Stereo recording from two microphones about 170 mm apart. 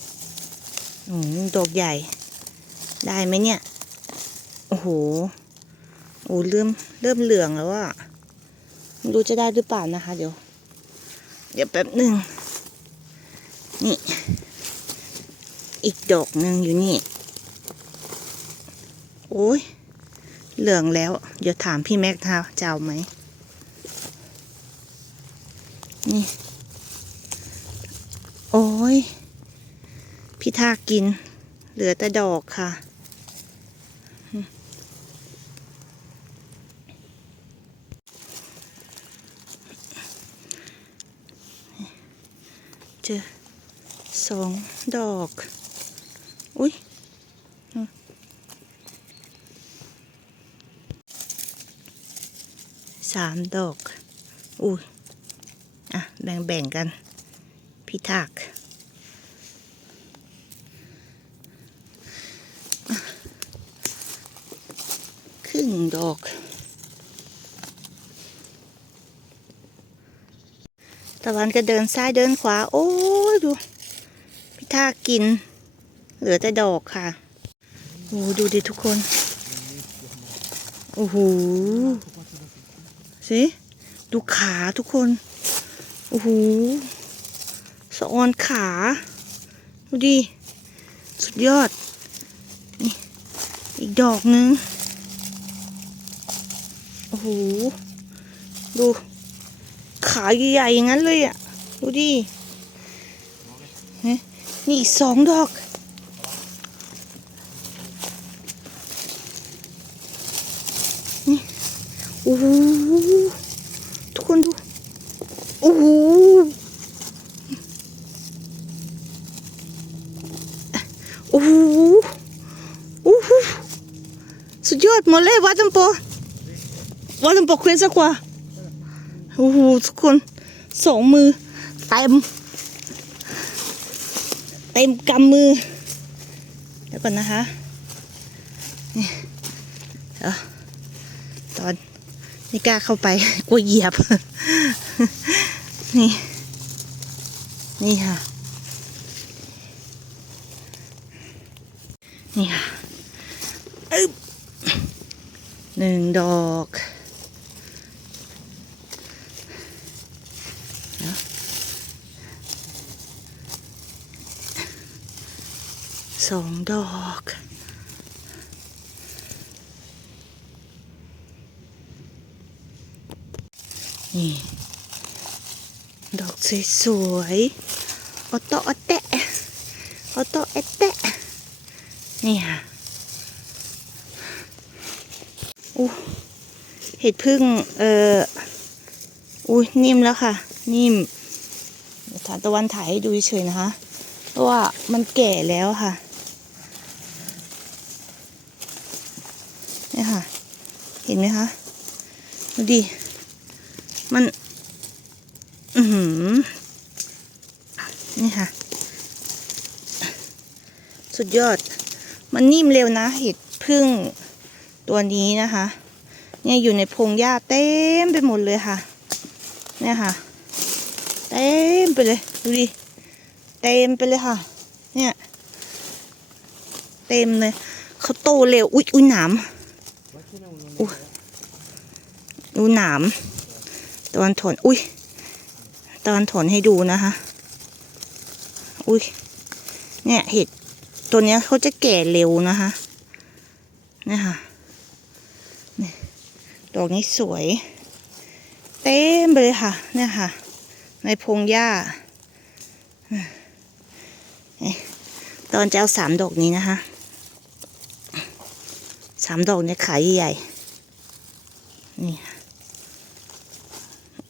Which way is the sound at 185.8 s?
Centre (ahead or behind).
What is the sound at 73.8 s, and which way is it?
Rattle, 60° right (ahead or behind).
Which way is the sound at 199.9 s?
15° right (ahead or behind).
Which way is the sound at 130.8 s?
40° right (ahead or behind).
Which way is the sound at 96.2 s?
30° right (ahead or behind).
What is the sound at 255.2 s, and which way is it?
Speech, 10° right (ahead or behind).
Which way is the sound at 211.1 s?
20° right (ahead or behind).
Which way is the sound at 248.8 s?
10° right (ahead or behind).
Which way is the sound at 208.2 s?
10° right (ahead or behind).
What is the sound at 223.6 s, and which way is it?
Speech, 10° right (ahead or behind).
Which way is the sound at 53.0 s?
10° right (ahead or behind).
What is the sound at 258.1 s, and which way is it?
Dog, 15° right (ahead or behind).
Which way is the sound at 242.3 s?
5° right (ahead or behind).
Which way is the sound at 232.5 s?
15° right (ahead or behind).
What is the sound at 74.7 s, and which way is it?
Speech, 5° right (ahead or behind).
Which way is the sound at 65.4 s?
20° right (ahead or behind).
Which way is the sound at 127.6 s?
15° right (ahead or behind).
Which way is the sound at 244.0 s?
Centre (ahead or behind).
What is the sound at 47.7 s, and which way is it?
Speech, 5° right (ahead or behind).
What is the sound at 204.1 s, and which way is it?
Speech, 15° right (ahead or behind).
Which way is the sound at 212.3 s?
5° right (ahead or behind).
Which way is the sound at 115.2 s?
20° right (ahead or behind).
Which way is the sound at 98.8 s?
Centre (ahead or behind).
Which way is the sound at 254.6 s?
15° right (ahead or behind).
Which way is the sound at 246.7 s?
5° right (ahead or behind).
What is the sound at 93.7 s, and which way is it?
Speech, 10° right (ahead or behind).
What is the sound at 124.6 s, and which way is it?
Speech, 30° right (ahead or behind).